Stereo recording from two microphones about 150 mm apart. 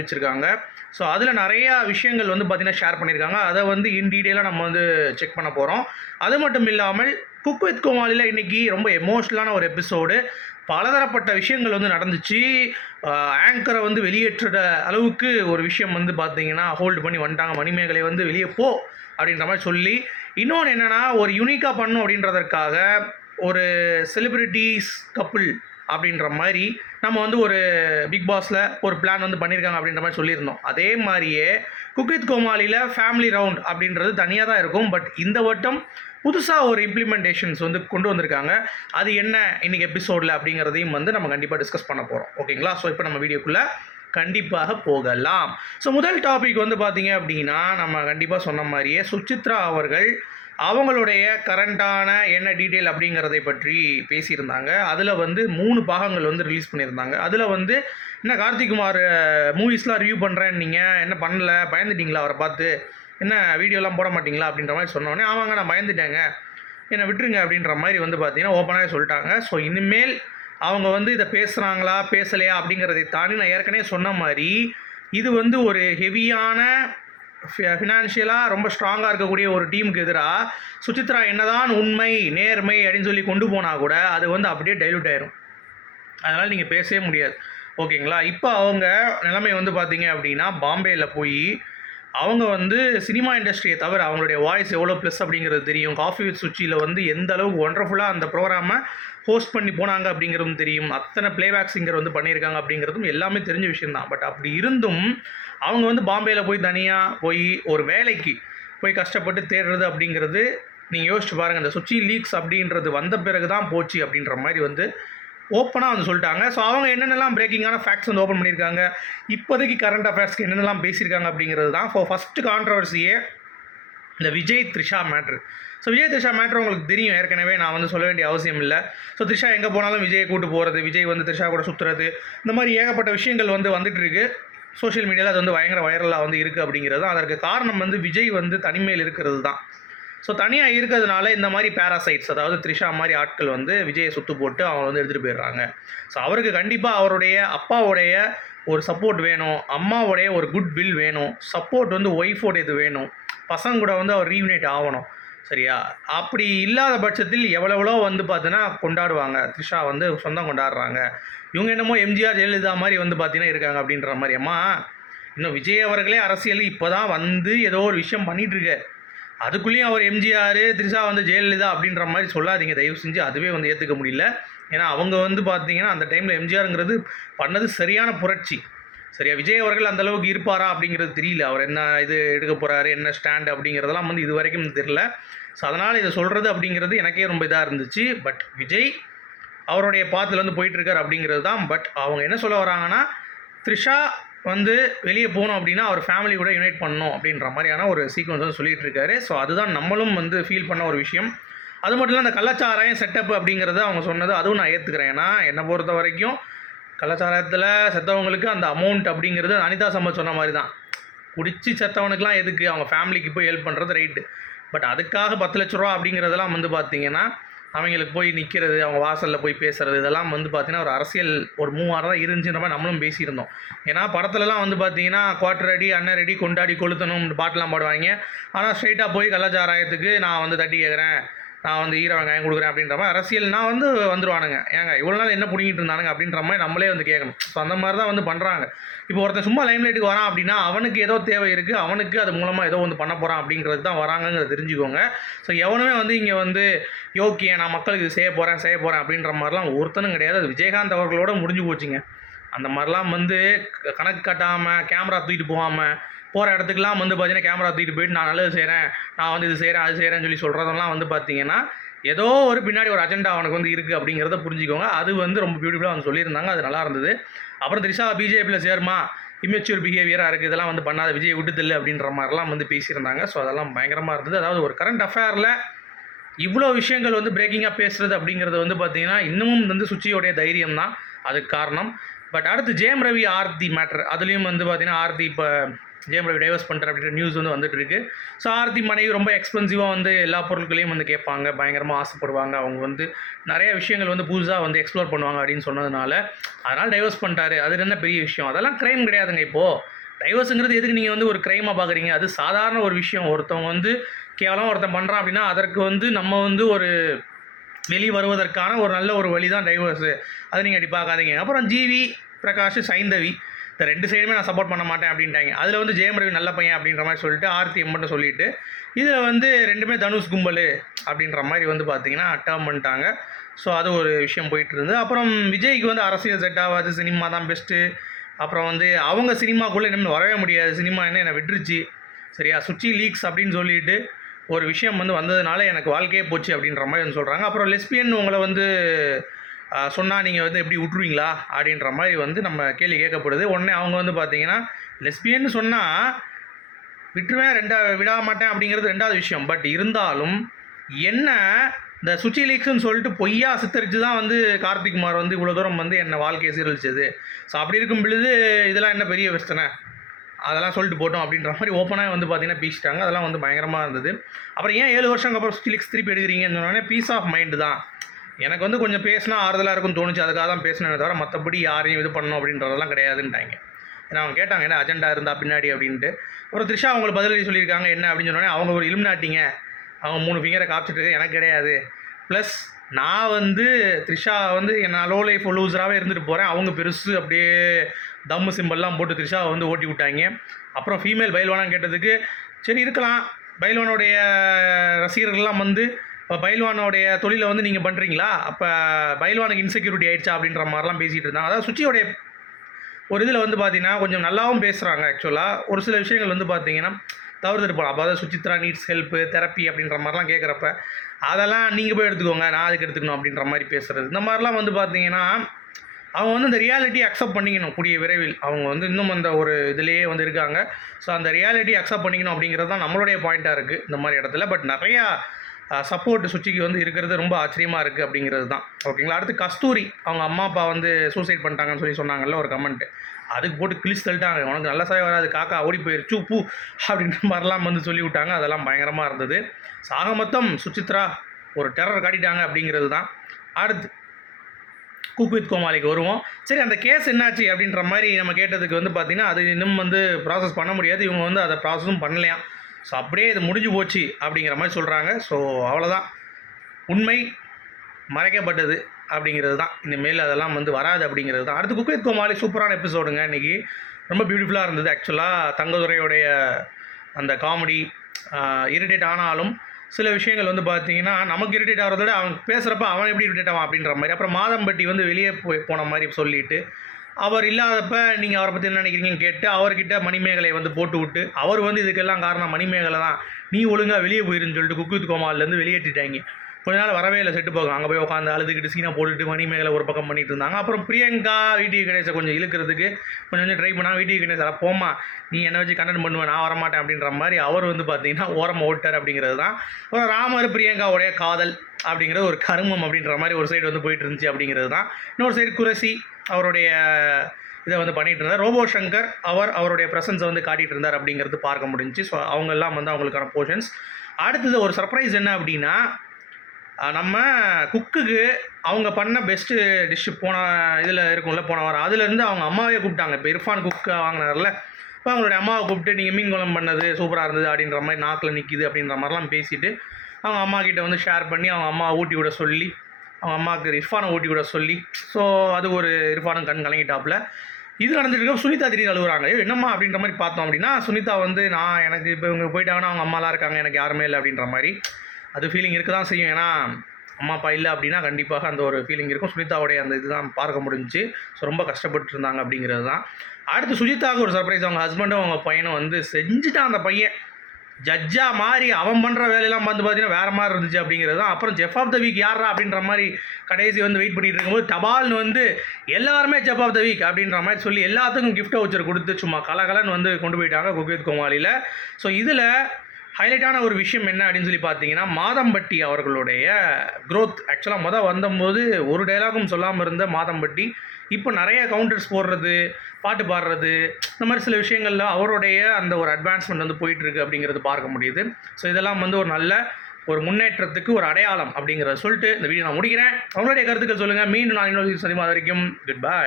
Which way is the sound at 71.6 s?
40° right (ahead or behind).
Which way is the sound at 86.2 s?
40° right (ahead or behind).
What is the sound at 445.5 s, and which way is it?
Speech, 40° right (ahead or behind).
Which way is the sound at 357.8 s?
45° right (ahead or behind).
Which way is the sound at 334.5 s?
40° right (ahead or behind).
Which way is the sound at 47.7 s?
45° right (ahead or behind).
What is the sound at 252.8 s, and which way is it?
A man's voice, 40° right (ahead or behind).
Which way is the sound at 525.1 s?
40° right (ahead or behind).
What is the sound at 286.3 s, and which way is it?
A man's voice, 40° right (ahead or behind).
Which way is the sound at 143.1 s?
40° right (ahead or behind).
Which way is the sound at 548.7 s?
40° right (ahead or behind).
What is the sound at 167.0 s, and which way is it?
A man's voice, 40° right (ahead or behind).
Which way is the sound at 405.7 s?
45° right (ahead or behind).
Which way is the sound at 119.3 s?
40° right (ahead or behind).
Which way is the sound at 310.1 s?
40° right (ahead or behind).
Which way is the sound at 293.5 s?
40° right (ahead or behind).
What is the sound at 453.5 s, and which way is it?
Speech, 35° right (ahead or behind).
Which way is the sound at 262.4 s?
40° right (ahead or behind).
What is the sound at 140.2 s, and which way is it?
A man's voice, 40° right (ahead or behind).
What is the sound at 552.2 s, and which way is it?
A man's voice, 45° right (ahead or behind).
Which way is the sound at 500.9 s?
40° right (ahead or behind).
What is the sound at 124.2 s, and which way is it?
A man's voice, 40° right (ahead or behind).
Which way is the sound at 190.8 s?
45° right (ahead or behind).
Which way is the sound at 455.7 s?
40° right (ahead or behind).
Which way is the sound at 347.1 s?
40° right (ahead or behind).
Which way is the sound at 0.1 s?
40° right (ahead or behind).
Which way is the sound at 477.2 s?
45° right (ahead or behind).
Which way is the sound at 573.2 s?
40° right (ahead or behind).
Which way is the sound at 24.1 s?
40° right (ahead or behind).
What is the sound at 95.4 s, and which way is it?
A man's voice, 40° right (ahead or behind).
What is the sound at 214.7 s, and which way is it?
A man's voice, 40° right (ahead or behind).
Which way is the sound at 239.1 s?
40° right (ahead or behind).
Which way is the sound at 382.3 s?
40° right (ahead or behind).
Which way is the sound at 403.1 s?
45° right (ahead or behind).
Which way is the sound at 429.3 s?
40° right (ahead or behind).